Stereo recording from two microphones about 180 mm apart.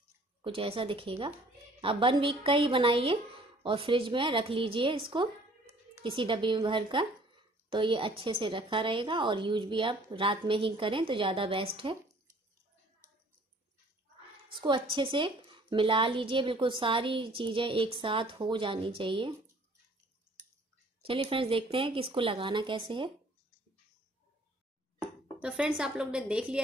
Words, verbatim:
कुछ ऐसा दिखेगा। आप वन वीक का ही बनाइए और फ्रिज में रख लीजिए इसको किसी डब्बे में भर कर, तो ये अच्छे से रखा रहेगा। और यूज भी आप रात में ही करें तो ज़्यादा बेस्ट है। इसको अच्छे से मिला लीजिए, बिल्कुल सारी चीज़ें एक साथ हो जानी चाहिए। चलिए फ्रेंड्स देखते हैं कि इसको लगाना कैसे है। तो फ्रेंड्स आप लोग ने देख लिया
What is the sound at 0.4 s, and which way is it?
A woman's voice, 30° right (ahead or behind).